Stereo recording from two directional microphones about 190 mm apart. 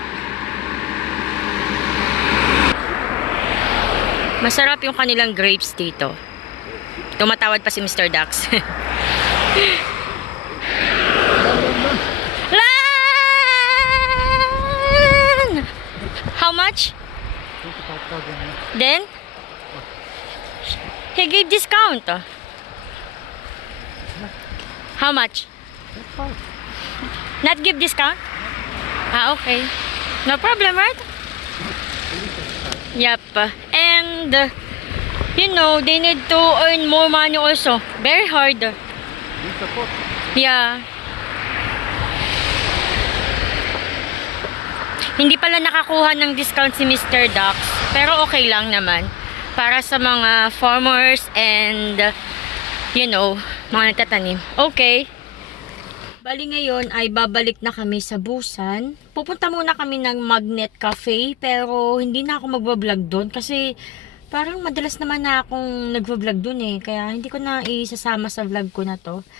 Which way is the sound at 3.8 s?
55° right (ahead or behind).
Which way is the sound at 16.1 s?
Centre (ahead or behind).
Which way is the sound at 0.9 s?
10° right (ahead or behind).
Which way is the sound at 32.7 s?
5° right (ahead or behind).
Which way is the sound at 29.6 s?
45° right (ahead or behind).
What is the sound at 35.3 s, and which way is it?
Speech, 5° right (ahead or behind).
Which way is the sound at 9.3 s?
55° right (ahead or behind).